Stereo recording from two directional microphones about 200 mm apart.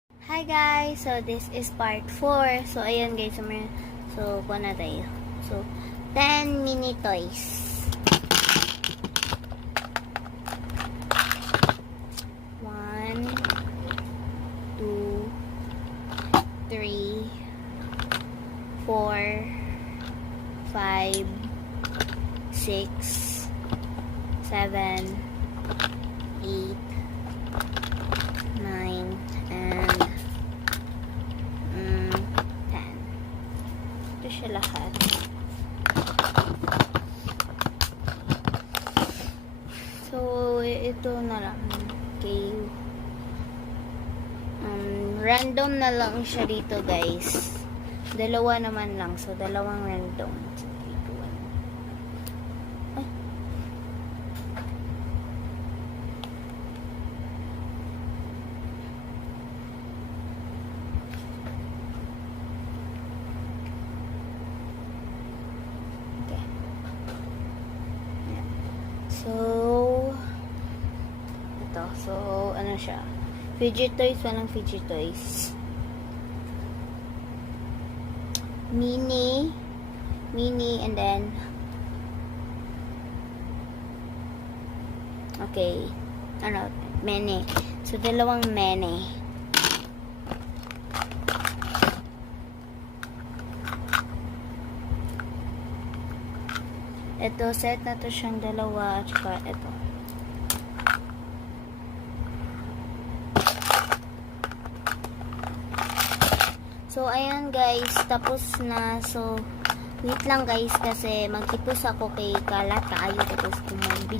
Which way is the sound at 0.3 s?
10° right (ahead or behind).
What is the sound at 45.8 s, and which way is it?
A woman's voice, 20° right (ahead or behind).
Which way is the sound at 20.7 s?
15° right (ahead or behind).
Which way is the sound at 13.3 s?
20° left (ahead or behind).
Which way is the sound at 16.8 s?
15° right (ahead or behind).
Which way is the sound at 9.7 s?
10° right (ahead or behind).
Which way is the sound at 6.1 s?
10° right (ahead or behind).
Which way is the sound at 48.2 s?
15° right (ahead or behind).